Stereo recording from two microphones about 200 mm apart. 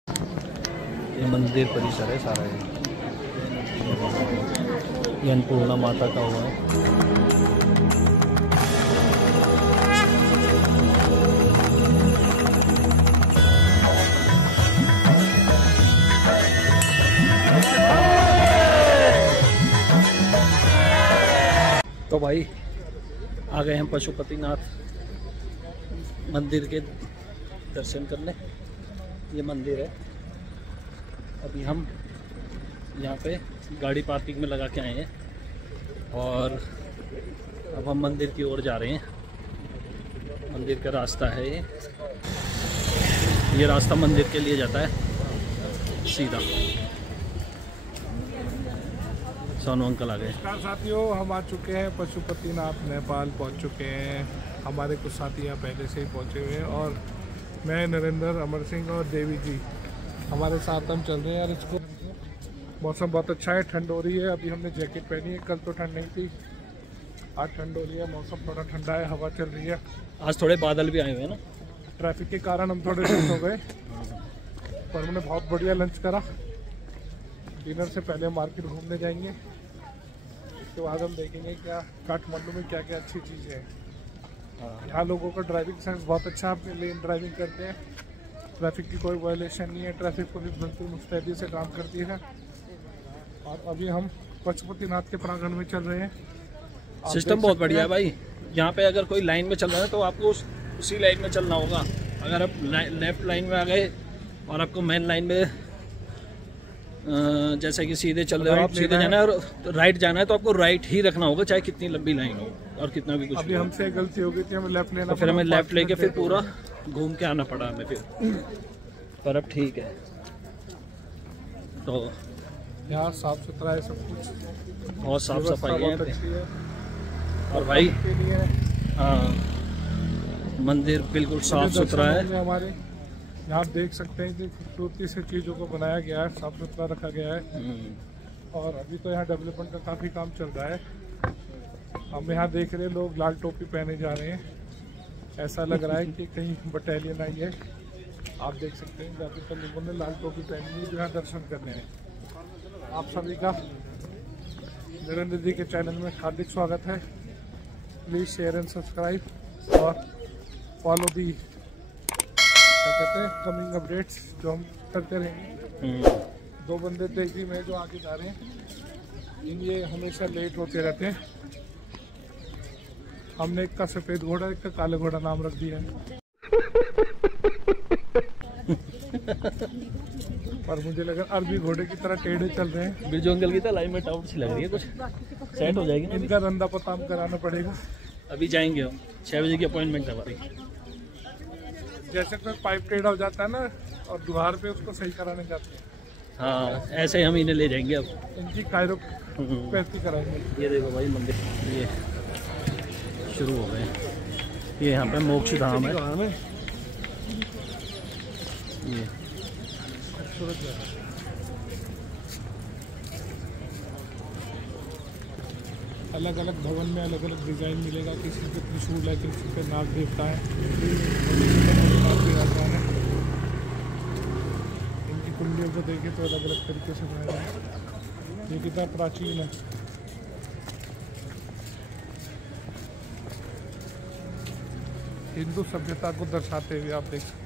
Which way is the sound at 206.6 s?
65° left (ahead or behind).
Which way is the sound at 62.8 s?
10° right (ahead or behind).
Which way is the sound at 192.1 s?
10° right (ahead or behind).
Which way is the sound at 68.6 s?
10° right (ahead or behind).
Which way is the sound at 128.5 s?
40° left (ahead or behind).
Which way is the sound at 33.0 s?
5° right (ahead or behind).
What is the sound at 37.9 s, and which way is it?
Speech, 10° right (ahead or behind).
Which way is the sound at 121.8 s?
Centre (ahead or behind).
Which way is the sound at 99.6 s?
20° right (ahead or behind).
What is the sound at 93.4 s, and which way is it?
Speech, 25° right (ahead or behind).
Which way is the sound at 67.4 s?
20° right (ahead or behind).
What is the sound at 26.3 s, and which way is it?
Speech, 5° right (ahead or behind).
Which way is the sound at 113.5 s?
15° right (ahead or behind).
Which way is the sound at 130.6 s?
Centre (ahead or behind).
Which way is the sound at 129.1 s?
30° left (ahead or behind).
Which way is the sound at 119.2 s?
5° right (ahead or behind).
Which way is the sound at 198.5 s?
15° right (ahead or behind).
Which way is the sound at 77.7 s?
20° right (ahead or behind).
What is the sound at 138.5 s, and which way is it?
Speech, 20° right (ahead or behind).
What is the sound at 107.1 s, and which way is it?
Speech, centre (ahead or behind).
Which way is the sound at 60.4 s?
20° right (ahead or behind).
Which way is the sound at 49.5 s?
5° right (ahead or behind).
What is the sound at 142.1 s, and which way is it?
Speech, 10° right (ahead or behind).